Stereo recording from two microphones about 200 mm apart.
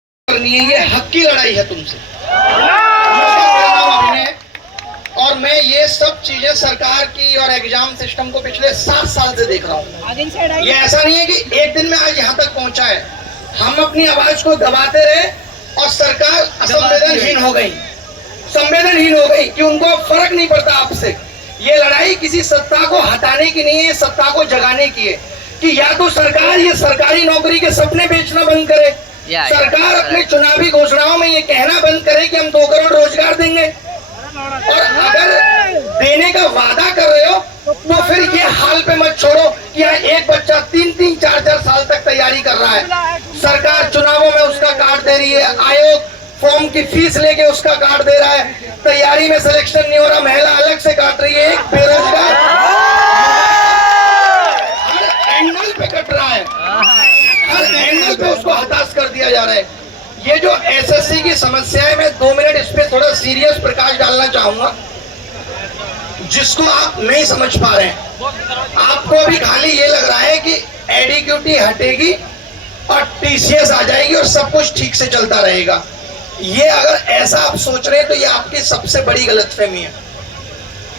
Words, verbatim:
ये हक की लड़ाई है तुमसे। और मैं ये सब चीजें सरकार की और एग्जाम सिस्टम को पिछले सात साल से देख रहा हूँ। ये ऐसा नहीं है कि एक दिन में आज यहाँ तक पहुँचा है। हम अपनी आवाज को दबाते रहे और सरकार असंवेदनहीन हो गई, संवेदनहीन हो गई कि उनको फर्क नहीं पड़ता आपसे। ये लड़ाई किसी सत्ता को हटाने की नहीं है, सत्ता को जगाने की है कि या तो सरकार ये सरकारी नौकरी के सपने बेचना बंद करे, सरकार अपने चुनावी घोषणाओं में ये कहना बंद करे कि हम दो करोड़ रोजगार देंगे, और अगर देने का वादा कर रहे हो तो फिर ये हाल पे मत छोड़ो कि एक बच्चा तीन तीन चार चार साल तक तैयारी कर रहा है, सरकार चुनावों में उसका काट दे रही है, आयोग फॉर्म की फीस लेके उसका काट दे रहा है, तैयारी में सिलेक्शन नहीं हो रहा, महिला अलग से काट रही है, एक बेरोजगार हर एंगल पे कट रहा है, हर एंगल पे उसको हताश कर दिया जा रहा है। ये जो एसएससी की समस्या है, मैं दो मिनट इस पे थोड़ा सीरियस प्रकाश डालना चाहूंगा, जिसको आप नहीं समझ पा रहे हैं। आपको अभी खाली ये लग रहा है कि एडिक्यूटी हटेगी और टीसीएस आ जाएगी और सब कुछ ठीक से चलता रहेगा। ये अगर ऐसा आप सोच रहे हैं तो ये आपकी सबसे बड़ी गलतफहमी है।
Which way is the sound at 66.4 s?
70° left (ahead or behind).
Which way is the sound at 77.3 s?
70° left (ahead or behind).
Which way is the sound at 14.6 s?
55° left (ahead or behind).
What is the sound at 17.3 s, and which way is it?
A man's voice, 60° left (ahead or behind).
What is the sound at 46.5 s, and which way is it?
A man's voice, 60° left (ahead or behind).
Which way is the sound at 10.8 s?
70° left (ahead or behind).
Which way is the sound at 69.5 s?
65° left (ahead or behind).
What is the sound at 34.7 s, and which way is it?
Speech, 60° left (ahead or behind).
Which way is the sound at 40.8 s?
60° left (ahead or behind).